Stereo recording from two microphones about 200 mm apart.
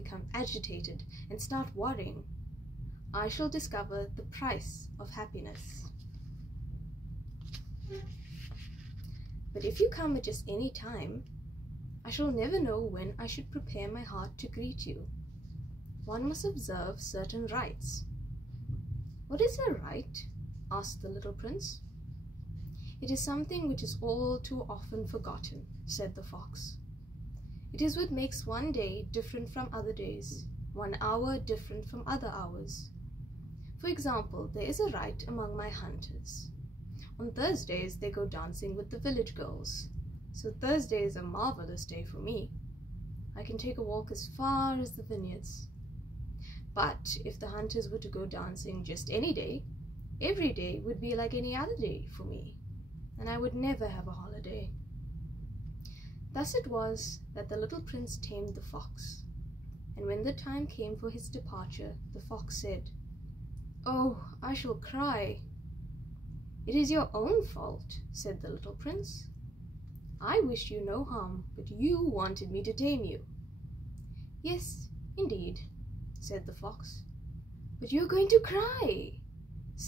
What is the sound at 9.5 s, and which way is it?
A woman's voice, 15° left (ahead or behind).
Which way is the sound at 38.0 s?
15° left (ahead or behind).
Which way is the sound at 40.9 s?
15° left (ahead or behind).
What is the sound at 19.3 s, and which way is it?
A woman's voice, 15° left (ahead or behind).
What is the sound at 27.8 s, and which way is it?
Speech, 15° left (ahead or behind).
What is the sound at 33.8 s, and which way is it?
Speech, 15° left (ahead or behind).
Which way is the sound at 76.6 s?
15° left (ahead or behind).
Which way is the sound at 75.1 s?
15° left (ahead or behind).